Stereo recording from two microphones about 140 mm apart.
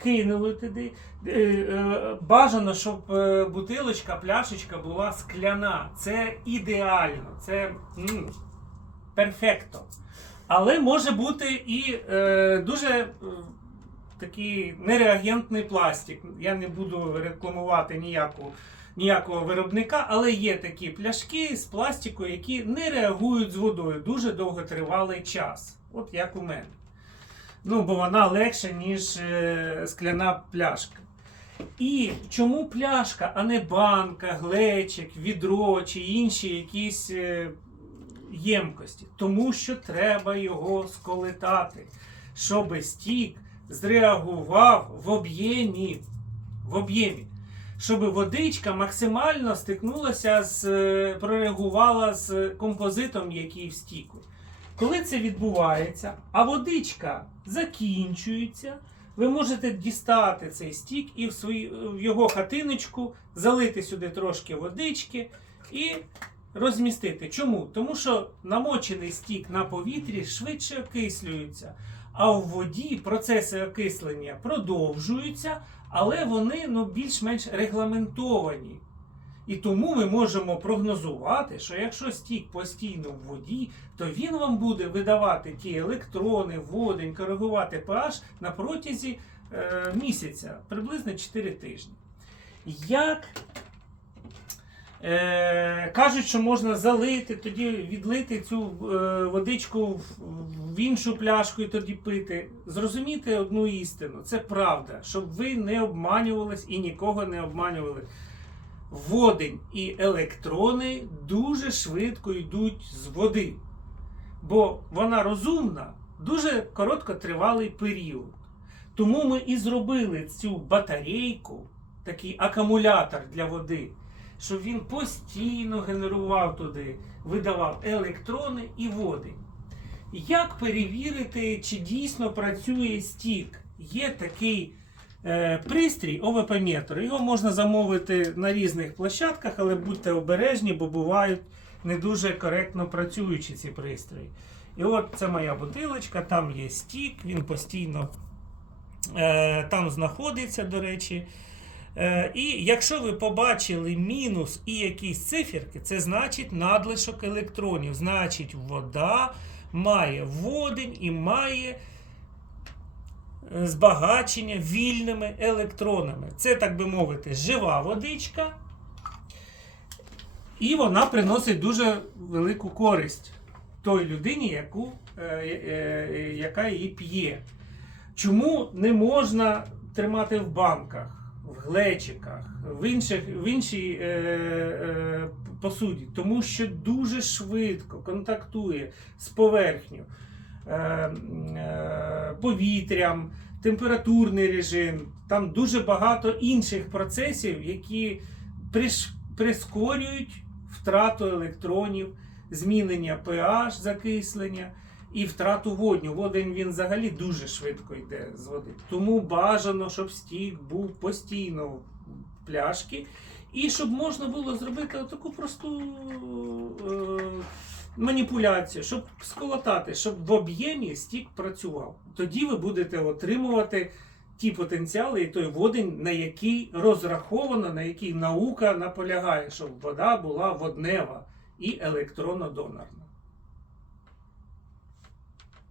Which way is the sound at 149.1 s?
70° right (ahead or behind).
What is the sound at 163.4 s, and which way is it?
A man's voice, 50° right (ahead or behind).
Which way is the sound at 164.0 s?
75° right (ahead or behind).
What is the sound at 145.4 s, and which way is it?
Speech, 30° right (ahead or behind).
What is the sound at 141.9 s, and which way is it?
Speech, 25° right (ahead or behind).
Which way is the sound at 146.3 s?
45° right (ahead or behind).